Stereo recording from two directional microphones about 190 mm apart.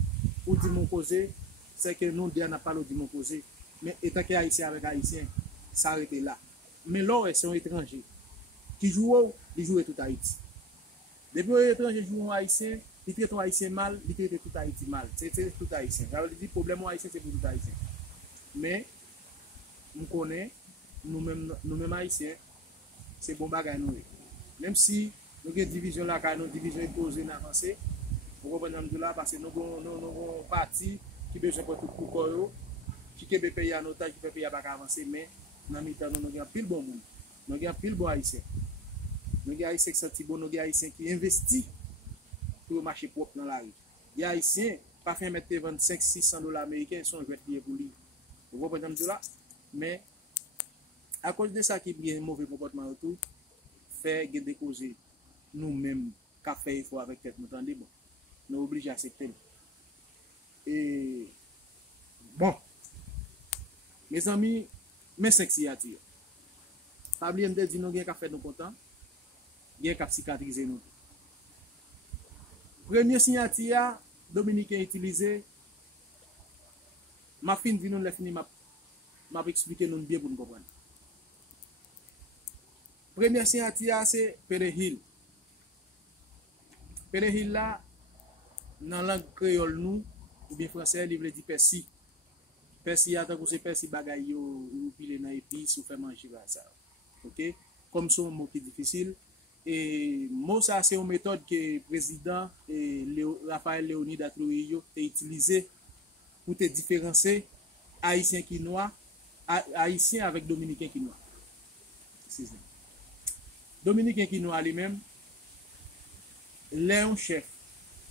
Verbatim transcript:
Ou dit mon causé, c'est que nous n'a pas le dit mon causé. Mais étant que haïtien avec haïtien, ça arrête là. Mais là, c'est un étranger qui joue, il joue tout Haïti. Depuis que l'étranger joue en haïtien, il traite un haïtien mal, il traite tout Haïti mal. C'est tout haïtien. Le problème haïtien, c'est pour tout haïtien. Mais, nous connaissons, nous-mêmes nous haïtiens, c'est bon bagay nous. Même si nous avons une division là, nous avons une division imposée dans l'avancée, nous comprenons là parce que nous avons un parti qui a besoin de tout pour corps, qui peut payer en otage, qui peut payer à avancer, mais dans le temps, nous avons pile bon monde. Nous avons pile bon haïtien. Nous avons haïtien qui sont bon, nous avons haïtien qui investit pour marcher propre dans la rue. Les haïtiens, pas faire mettre vingt-cinq à six cents dollars américains, sont joués pour lui. Vous comprenez là? Mais à cause de ça qui est bien mauvais comportement autour, fait des causes nous-mêmes, qu'a fait il faut avec tête, nous entendez bon. Nous obligés à accepter. Et bon, mes amis, mes sexy à dire. Pas oublier de dire nous gain qu'a fait nous content, gain qu'a cicatriser nous. Premier signature Dominicain utilisé, ma fin vient nous la fini m'a m'a expliquer nous bien pour nous comprendre. Premier signature c'est Perehil. Perehil là dans langue créole nous ou bien français il veut dire persil. Persil attend que c'est persil bagay yo ou pile dans épices ou faire manger ça. OK? Comme son mot qui est difficile et mot ça c'est une méthode que le président et Léo, Raphaël Léonidas Trujillo a utilisé pour te différencier haïtien qui noir, haïtien avec dominicain qui noir. C'est ça. Dominicain qui noir lui-même, Léon chef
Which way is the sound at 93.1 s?
15° right (ahead or behind).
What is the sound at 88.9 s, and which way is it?
Speech, 15° right (ahead or behind).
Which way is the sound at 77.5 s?
20° right (ahead or behind).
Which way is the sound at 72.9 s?
15° right (ahead or behind).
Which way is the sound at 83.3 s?
15° right (ahead or behind).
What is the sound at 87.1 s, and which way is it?
Speech, 15° right (ahead or behind).